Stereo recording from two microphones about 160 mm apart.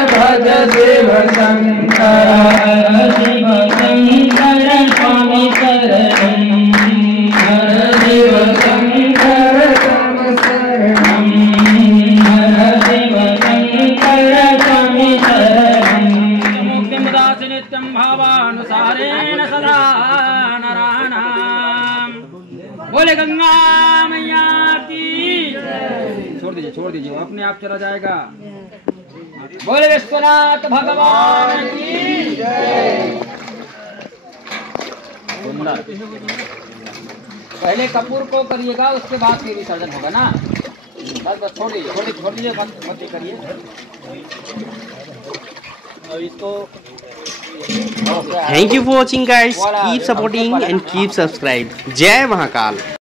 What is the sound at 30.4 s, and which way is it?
Speech, 60° right (ahead or behind).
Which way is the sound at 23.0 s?
85° right.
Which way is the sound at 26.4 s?
85° right.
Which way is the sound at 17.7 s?
90° right.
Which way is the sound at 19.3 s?
65° right (ahead or behind).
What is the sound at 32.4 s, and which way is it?
Speech, 25° right (ahead or behind).